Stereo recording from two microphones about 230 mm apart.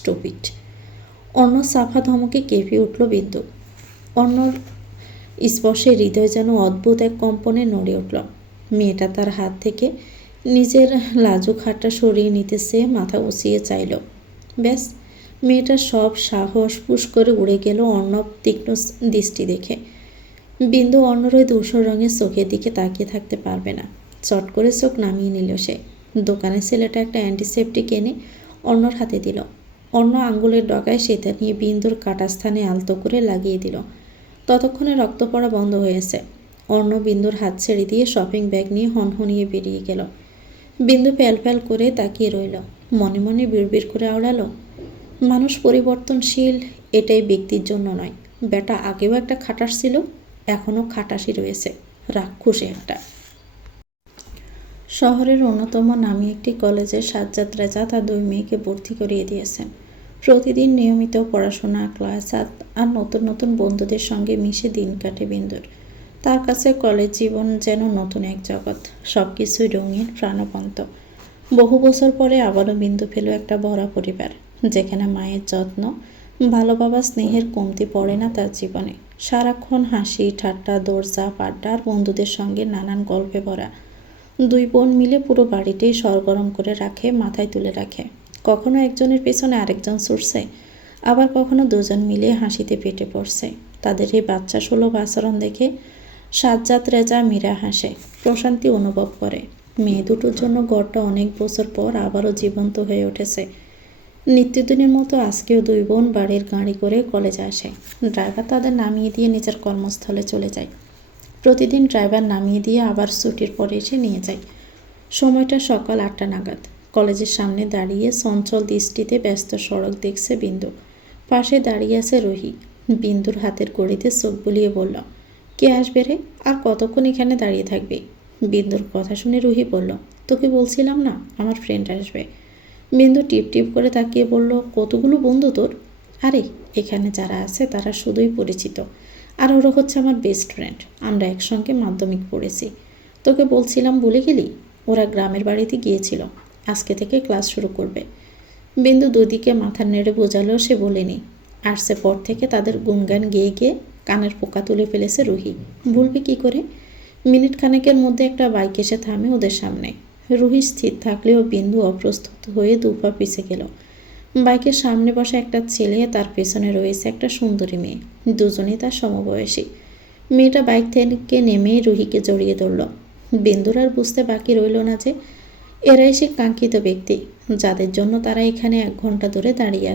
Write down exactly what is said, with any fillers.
Stupid. অর্ণর সাফা ধমকে কেঁপে উঠল বিন্দু। অর্ণর স্পর্শে হৃদয় যেন অদ্ভুত এক কম্পনে নড়ে উঠল। মেয়েটা তার হাত থেকে নিজের লাজুক হাতটা সরিয়ে নিতে সে মাথা উঁচিয়ে চাইল। ব্যাস, মেয়েটার সব সাহস ফুস করে উড়ে গেল অর্ণব তীক্ষ্ণ দৃষ্টি দেখে। বিন্দু অর্ণর ওই ধূসর রঙের চোখের দিকে তাকিয়ে থাকতে পারবে না। চট করে চোখ নামিয়ে নিল সে। দোকানের ছেলেটা একটা অ্যান্টিসেপটিক এনে অর্ণর হাতে দিল। অর্ণ আঙ্গুলের ডগায় সেটা নিয়ে বিন্দুর কাটা স্থানে আলতো করে লাগিয়ে দিল। ততক্ষণে রক্ত পড়া বন্ধ হয়েছে। অর্ণ বিন্দুর হাত ছেড়ে দিয়ে শপিং ব্যাগ নিয়ে হনহনিয়ে বেরিয়ে গেল। বিন্দু প্যাল প্যাল করে তাকিয়ে রইল। মনে মনে বিড়বিড় করে আওড়ালো, মানুষ পরিবর্তনশীল, এটাই ব্যক্তির জন্য নয়। বেটা আগেও একটা খাটাস ছিল, এখনও খাটাসই রয়েছে, রাক্ষসী একটা। শহরের অন্যতম নামী একটি কলেজে সাজ্জাদ রেজা তার দুই মেয়েকে ভর্তি করিয়ে দিয়েছেন। প্রতিদিন নিয়মিত পড়াশোনা, ক্লাস আর নতুন নতুন বন্ধুদের সঙ্গে মিশে দিন কাটে বিন্দুর। তার কাছে কলেজ জীবন যেন নতুন এক জগৎ, সব কিছুই রঙিন, প্রাণবন্ত। বহু বছর পরে আবারও বিন্দু পেল একটা বড় পরিবার, যেখানে মায়ের যত্ন, ভালো বাবা স্নেহের কমতি পড়ে না তার জীবনে। সারাক্ষণ হাসি, ঠাট্টা, দৌড়ঝাঁপ, আড্ডা আর বন্ধুদের সঙ্গে নানান গল্পে ভরা। দুই বোন মিলে পুরো বাড়িতেই সরগরম করে রাখে, মাথায় তুলে রাখে। কখনো একজনের পেছনে আরেকজন ছুটছে, আবার কখনো দুজন মিলে হাসিতে পেটে পড়ছে। তাদের এই বাচ্চা সুলভ আচরণ দেখে সাজ্জাদ রেজা মীরা হাসে, প্রশান্তি অনুভব করে। মেয়ে দুটোর জন্য ঘরটা অনেক বছর পর আবারও জীবন্ত হয়ে উঠেছে। নিত্যদিনের মতো আজকেও দুই বোন বাড়ির গাড়ি করে কলেজে আসে। ড্রাইভার তাদের নামিয়ে দিয়ে নিজের কর্মস্থলে চলে যায়। প্রতিদিন ড্রাইভার নামিয়ে দিয়ে আবার ছুটির পরে এসে নিয়ে যায়। সময়টা সকাল আটটা নাগাদ। কলেজের সামনে দাঁড়িয়ে চঞ্চল দৃষ্টিতে ব্যস্ত সড়ক দেখছে বিন্দু। পাশে দাঁড়িয়ে আছে রুহি। বিন্দুর হাতের ঘড়িতে চোখ বুলিয়ে বলল, কে আসবে রে? আর কতক্ষণ এখানে দাঁড়িয়ে থাকবে? বিন্দুর কথা শুনে রুহি বলল, তোকে বলছিলাম না আমার ফ্রেন্ড আসবে। বিন্দু টিপ টিপ করে তাকিয়ে বলল, কতগুলো বন্ধু তোর? আরে এখানে যারা আছে তারা শুধুই পরিচিত, আর ওরা হচ্ছে আমার বেস্ট ফ্রেন্ড। আমরা একসঙ্গে মাধ্যমিক পড়েছি। তোকে বলছিলাম ভুলে গেলি? ওরা গ্রামের বাড়িতে গিয়েছিল, আজকে থেকে ক্লাস শুরু করবে। বিন্দু দুদিকে মাথা নেড়ে বোঝালেও সে বলেনি। আসছে পর থেকে তাদের গুনগান গেয়ে গিয়ে কানের পোকা তুলে ফেলেছে রুহি। ভুলবে কি করে? মিনিট খানেকের মধ্যে একটা বাইক এসে থামে ওদের সামনে। রুহি স্থির থাকলেও বিন্দু অপ্রস্তুত হয়ে দুপা পিছে গেল। বাইকের সামনে বসে একটা ছেলে, তার পেছনে রয়েছে একটা সুন্দরী মেয়ে। দুজনেই তার সমবয়সী। মেয়েটা বাইক থেকে নেমেই রুহিকে জড়িয়ে ধরল। বিন্দুর আর বুঝতে বাকি রইল না যে এরাই সে কাঙ্ক্ষিত ব্যক্তি, যাদের জন্য তারা এখানে এক ঘন্টা ধরে দাঁড়িয়ে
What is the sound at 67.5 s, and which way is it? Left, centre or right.
A woman's voice, right.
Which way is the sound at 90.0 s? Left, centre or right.
Right.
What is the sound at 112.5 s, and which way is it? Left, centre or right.
Speech, right.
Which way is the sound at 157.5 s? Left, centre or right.
Right.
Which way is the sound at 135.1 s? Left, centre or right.
Right.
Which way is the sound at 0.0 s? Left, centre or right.
Right.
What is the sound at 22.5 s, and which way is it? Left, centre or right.
A woman's voice, right.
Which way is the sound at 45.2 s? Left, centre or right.
Right.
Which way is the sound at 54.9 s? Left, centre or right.
Right.